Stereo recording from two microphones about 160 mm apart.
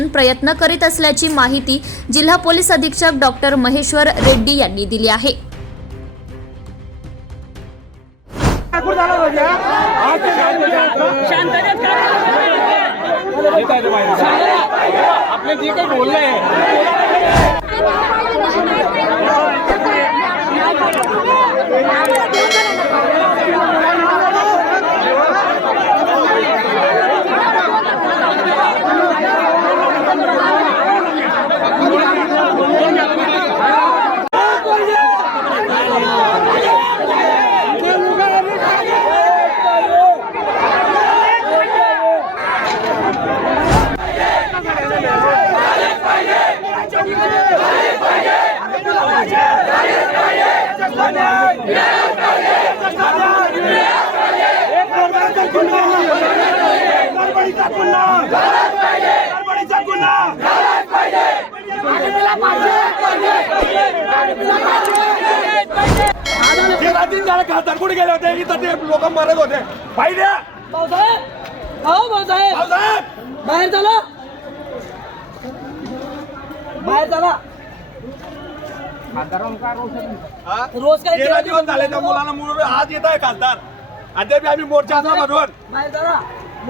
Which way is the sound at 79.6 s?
40° left (ahead or behind).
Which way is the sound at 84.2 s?
30° right (ahead or behind).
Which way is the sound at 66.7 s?
30° right (ahead or behind).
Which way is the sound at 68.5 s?
Centre (ahead or behind).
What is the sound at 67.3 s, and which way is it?
Speech, 35° right (ahead or behind).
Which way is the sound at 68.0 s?
15° right (ahead or behind).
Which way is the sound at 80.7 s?
10° right (ahead or behind).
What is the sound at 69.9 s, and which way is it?
A man's voice, 10° right (ahead or behind).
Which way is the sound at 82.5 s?
30° right (ahead or behind).